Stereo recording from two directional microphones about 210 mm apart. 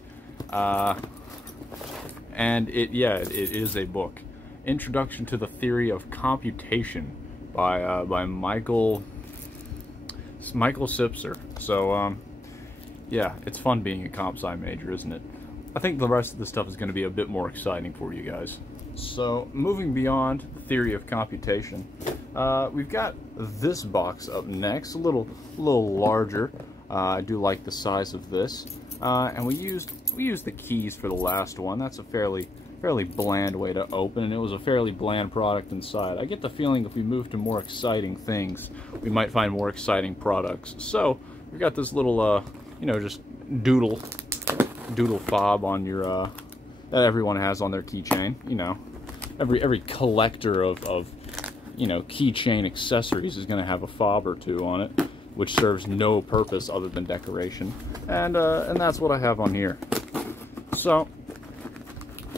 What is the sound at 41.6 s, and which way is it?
Speech, 5° left (ahead or behind).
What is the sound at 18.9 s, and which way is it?
Speech, 25° left (ahead or behind).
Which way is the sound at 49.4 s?
25° left (ahead or behind).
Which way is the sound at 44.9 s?
Centre (ahead or behind).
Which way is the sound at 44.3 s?
15° right (ahead or behind).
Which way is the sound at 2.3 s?
5° left (ahead or behind).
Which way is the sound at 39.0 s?
Centre (ahead or behind).